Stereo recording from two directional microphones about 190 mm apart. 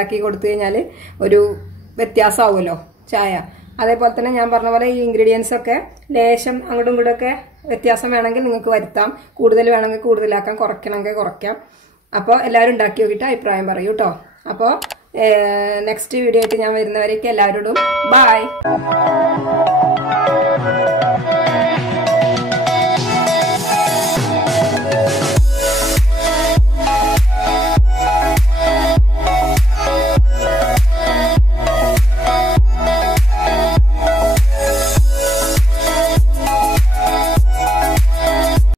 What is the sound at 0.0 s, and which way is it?
A woman's voice, 35° right (ahead or behind).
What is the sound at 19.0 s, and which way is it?
Speech, centre (ahead or behind).